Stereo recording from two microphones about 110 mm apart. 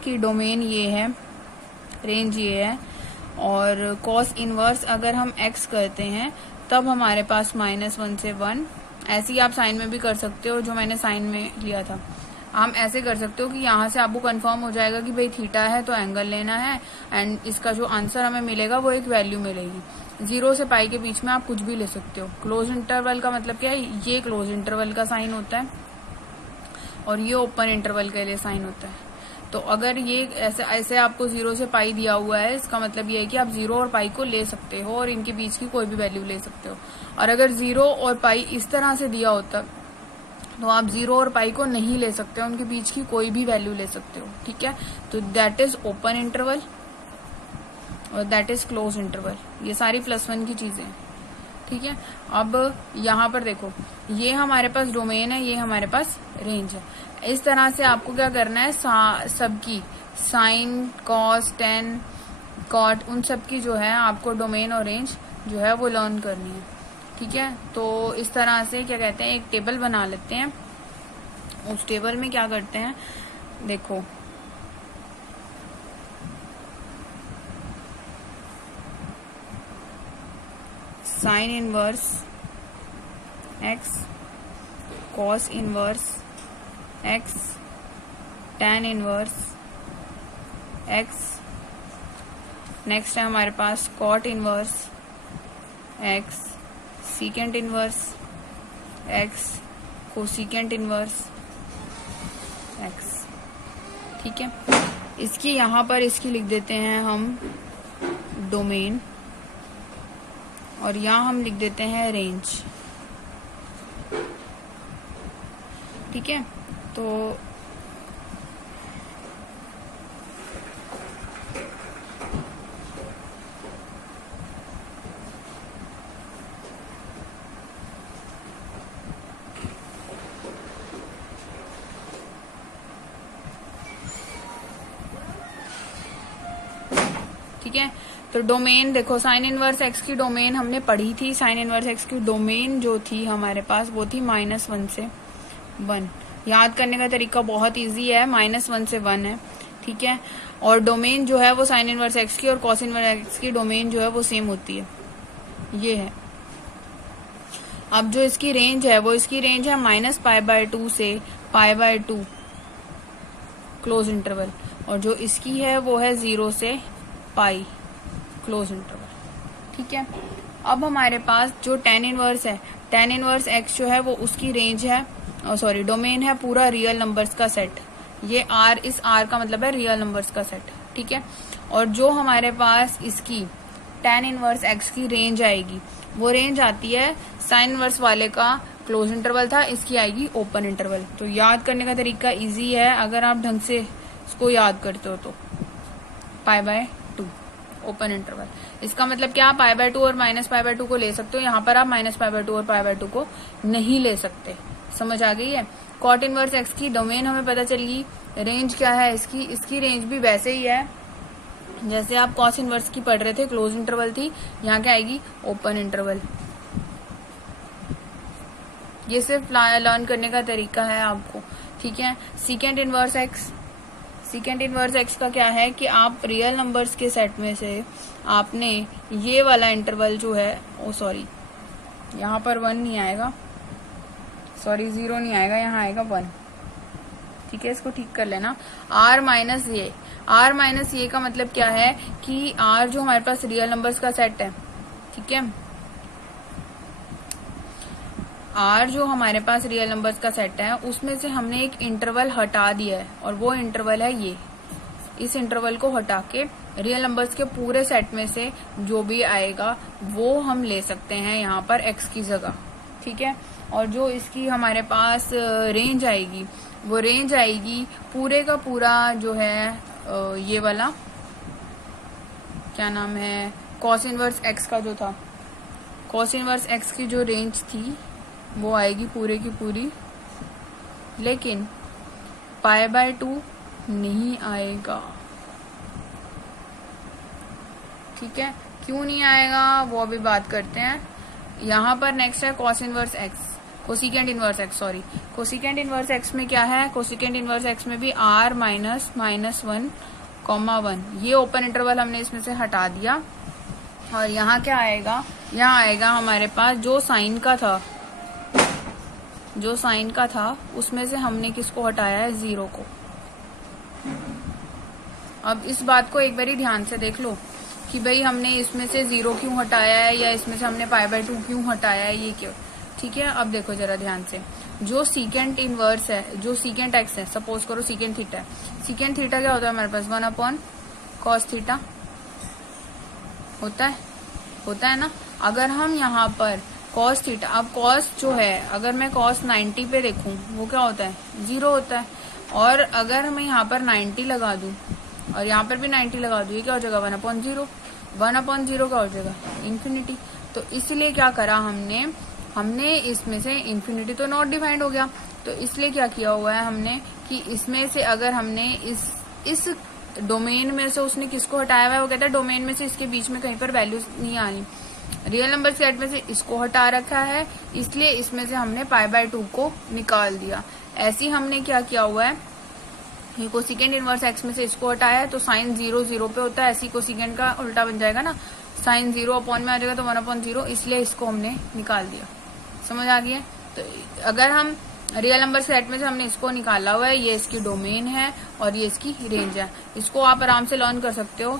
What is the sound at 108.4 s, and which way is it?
Speech, 90° left.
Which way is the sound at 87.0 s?
75° left (ahead or behind).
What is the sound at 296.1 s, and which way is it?
A woman's voice, 35° left (ahead or behind).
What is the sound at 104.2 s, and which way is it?
A woman's voice, 55° left (ahead or behind).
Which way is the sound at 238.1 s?
40° left (ahead or behind).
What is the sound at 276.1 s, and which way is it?
Speech, 60° left (ahead or behind).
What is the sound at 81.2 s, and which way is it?
A woman's voice, 90° left.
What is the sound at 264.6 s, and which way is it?
A woman's voice, 45° left (ahead or behind).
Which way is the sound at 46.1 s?
50° left (ahead or behind).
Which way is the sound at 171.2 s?
60° left (ahead or behind).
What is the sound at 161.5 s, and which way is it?
A woman's voice, 70° left (ahead or behind).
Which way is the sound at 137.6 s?
55° left (ahead or behind).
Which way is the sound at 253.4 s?
45° left (ahead or behind).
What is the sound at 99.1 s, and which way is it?
A woman's voice, 65° left (ahead or behind).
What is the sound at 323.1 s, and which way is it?
A woman's voice, 40° left (ahead or behind).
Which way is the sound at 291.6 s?
45° left (ahead or behind).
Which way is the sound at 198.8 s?
55° left (ahead or behind).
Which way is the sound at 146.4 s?
90° left.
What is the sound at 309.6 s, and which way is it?
A woman's voice, 55° left (ahead or behind).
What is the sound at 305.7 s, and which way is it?
A woman's voice, 40° left (ahead or behind).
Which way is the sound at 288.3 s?
35° left (ahead or behind).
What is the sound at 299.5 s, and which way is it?
A woman's voice, 45° left (ahead or behind).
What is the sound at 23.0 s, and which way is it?
A woman's voice, 40° left (ahead or behind).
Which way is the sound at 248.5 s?
55° left (ahead or behind).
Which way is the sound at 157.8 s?
90° left.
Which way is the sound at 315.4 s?
40° left (ahead or behind).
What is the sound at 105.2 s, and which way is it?
Speech, 90° left.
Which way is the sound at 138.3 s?
65° left (ahead or behind).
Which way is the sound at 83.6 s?
80° left.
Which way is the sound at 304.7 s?
20° left (ahead or behind).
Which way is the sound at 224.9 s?
55° left (ahead or behind).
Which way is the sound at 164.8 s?
90° left.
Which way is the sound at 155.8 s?
90° left.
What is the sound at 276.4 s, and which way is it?
A woman's voice, 60° left (ahead or behind).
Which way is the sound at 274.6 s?
10° left (ahead or behind).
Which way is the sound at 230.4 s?
65° left (ahead or behind).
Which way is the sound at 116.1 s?
90° left.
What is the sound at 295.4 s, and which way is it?
A woman's voice, 25° left (ahead or behind).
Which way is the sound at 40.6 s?
50° left (ahead or behind).